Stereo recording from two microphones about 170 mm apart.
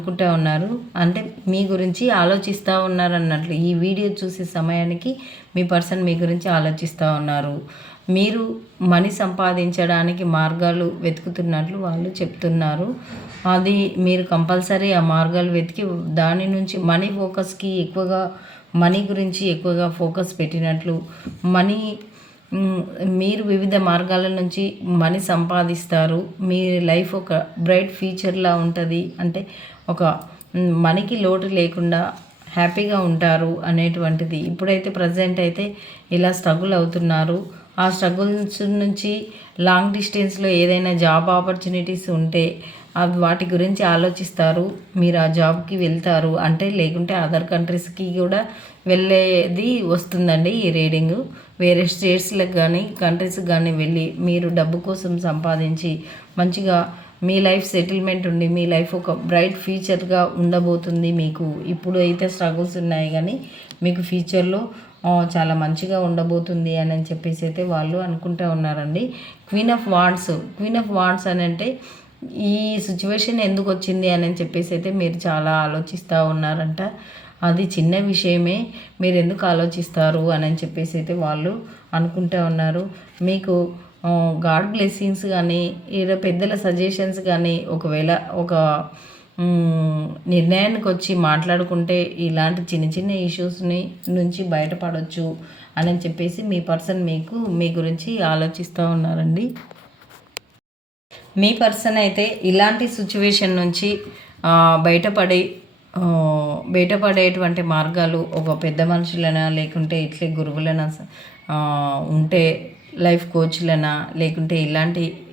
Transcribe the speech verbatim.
అనుకుంటూ ఉన్నారు, అంటే మీ గురించి ఆలోచిస్తూ ఉన్నారు అన్నట్లు. ఈ వీడియో చూసే సమయానికి మీ పర్సన్ మీ గురించి ఆలోచిస్తూ ఉన్నారు. మీరు మనీ సంపాదించడానికి మార్గాలు వెతుకుతున్నట్లు వాళ్ళు చెప్తున్నారు. అది మీరు కంపల్సరీ ఆ మార్గాలు వెతికి దాని నుంచి మనీ ఫోకస్కి ఎక్కువగా మనీ గురించి ఎక్కువగా ఫోకస్ పెట్టినట్లు, మనీ మీరు వివిధ మార్గాల నుంచి మనీ సంపాదిస్తారు. మీ లైఫ్ ఒక బ్రైట్ ఫ్యూచర్లా ఉంటుంది, అంటే ఒక మనీకి లోటు లేకుండా హ్యాపీగా ఉంటారు అనేటువంటిది. ఇప్పుడైతే ప్రజెంట్ అయితే ఇలా స్ట్రగుల్ అవుతున్నారు. ఆ స్ట్రగుల్స్ నుంచి లాంగ్ డిస్టెన్స్లో ఏదైనా జాబ్ ఆపర్చునిటీస్ ఉంటే అవి వాటి గురించి ఆలోచిస్తారు. మీరు ఆ జాబ్కి వెళ్తారు, అంటే లేకుంటే అదర్ కంట్రీస్కి కూడా వెళ్ళేది వస్తుందండి ఈ రీడింగు. వేరే స్టేట్స్లకు కానీ కంట్రీస్కి కానీ వెళ్ళి మీరు డబ్బు కోసం సంపాదించి మంచిగా మీ లైఫ్ సెటిల్మెంట్ ఉండి మీ లైఫ్ ఒక బ్రైట్ ఫ్యూచర్గా ఉండబోతుంది. మీకు ఇప్పుడు అయితే స్ట్రగుల్స్ ఉన్నాయి కానీ మీకు ఫ్యూచర్లో చాలా మంచిగా ఉండబోతుంది అని చెప్పేసి అయితే వాళ్ళు అనుకుంటూ ఉన్నారండి. Queen of wands queen of wands అని అంటే ఈ సిచ్యువేషన్ ఎందుకు వచ్చింది అని చెప్పేసి అయితే మీరు చాలా ఆలోచిస్తూ ఉన్నారంట. అది చిన్న విషయమే, మీరు ఎందుకు ఆలోచిస్తారు అని చెప్పేసి అయితే వాళ్ళు అనుకుంటూ ఉన్నారు. మీకు గాడ్ బ్లెస్సింగ్స్ కానీ ఏదో పెద్దల సజెషన్స్ కానీ ఒకవేళ ఒక నిర్ణయానికి వచ్చి మాట్లాడుకుంటే ఇలాంటి చిన్న చిన్న ఇష్యూస్ని నుంచి బయటపడవచ్చు అని చెప్పేసి మీ పర్సన్ మీకు మీ గురించి ఆలోచిస్తూ ఉన్నారండి. మీ పర్సన్ అయితే ఇలాంటి సిచ్యువేషన్ నుంచి బయటపడి బయటపడేటువంటి మార్గాలు ఒక పెద్ద మనుషులనా లేకుంటే ఇట్లే గురువులనా ఉంటే లైఫ్ కోచ్లనా లేకుంటే ఇలాంటి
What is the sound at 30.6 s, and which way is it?
Speech, 10° right (ahead or behind).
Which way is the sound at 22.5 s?
10° right (ahead or behind).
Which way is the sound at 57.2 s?
10° right (ahead or behind).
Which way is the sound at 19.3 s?
5° right (ahead or behind).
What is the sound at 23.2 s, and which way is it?
Speech, 10° right (ahead or behind).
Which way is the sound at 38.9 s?
10° right (ahead or behind).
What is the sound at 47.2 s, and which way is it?
A woman's voice, 10° right (ahead or behind).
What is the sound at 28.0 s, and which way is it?
Speech, 10° right (ahead or behind).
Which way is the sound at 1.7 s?
10° right (ahead or behind).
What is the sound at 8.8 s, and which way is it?
Speech, 5° right (ahead or behind).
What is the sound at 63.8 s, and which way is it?
Speech, 5° right (ahead or behind).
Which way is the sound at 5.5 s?
5° right (ahead or behind).